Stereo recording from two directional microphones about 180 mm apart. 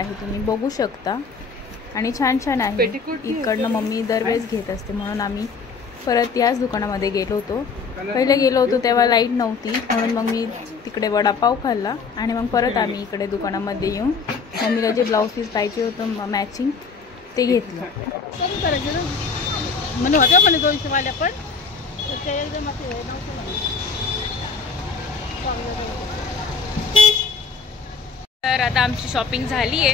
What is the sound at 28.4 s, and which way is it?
Speech, centre (ahead or behind).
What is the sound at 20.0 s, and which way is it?
Speech, 45° left (ahead or behind).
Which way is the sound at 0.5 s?
20° left (ahead or behind).